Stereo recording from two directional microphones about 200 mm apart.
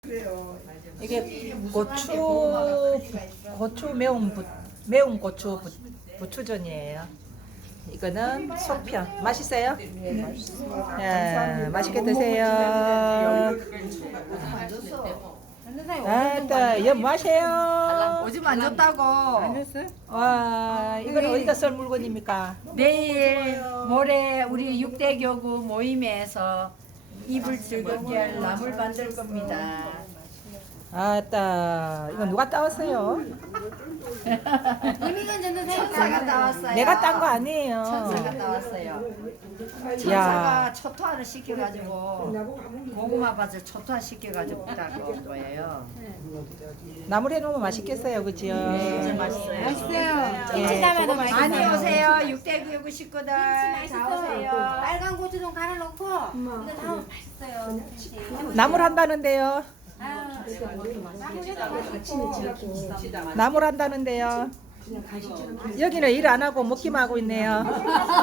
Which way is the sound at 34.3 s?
30° right (ahead or behind).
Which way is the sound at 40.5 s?
35° right (ahead or behind).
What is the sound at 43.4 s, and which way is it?
Speech, 50° right (ahead or behind).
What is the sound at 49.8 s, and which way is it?
A child's voice, 30° left (ahead or behind).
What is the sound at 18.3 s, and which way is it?
A woman's voice, 55° right (ahead or behind).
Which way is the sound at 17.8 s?
40° right (ahead or behind).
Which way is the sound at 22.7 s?
55° right (ahead or behind).